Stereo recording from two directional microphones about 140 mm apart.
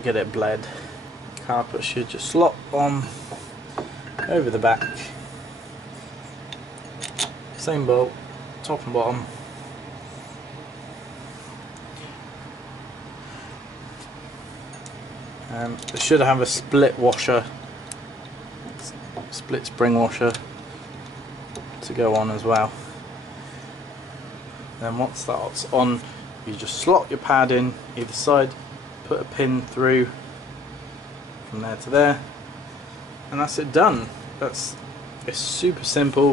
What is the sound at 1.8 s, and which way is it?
Speech, centre (ahead or behind).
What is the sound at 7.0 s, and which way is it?
Camera, centre (ahead or behind).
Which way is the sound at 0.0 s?
Centre (ahead or behind).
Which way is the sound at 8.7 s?
5° right (ahead or behind).